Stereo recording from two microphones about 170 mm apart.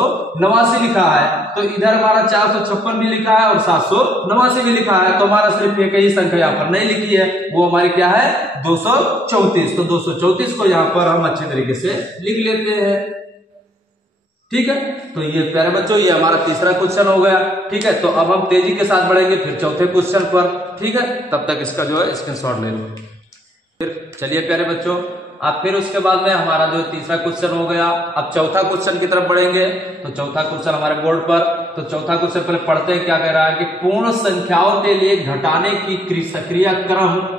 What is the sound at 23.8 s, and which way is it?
A man's voice, 15° right (ahead or behind).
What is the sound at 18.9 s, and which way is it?
A man's voice, 10° right (ahead or behind).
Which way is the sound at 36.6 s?
10° right (ahead or behind).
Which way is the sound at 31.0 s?
Centre (ahead or behind).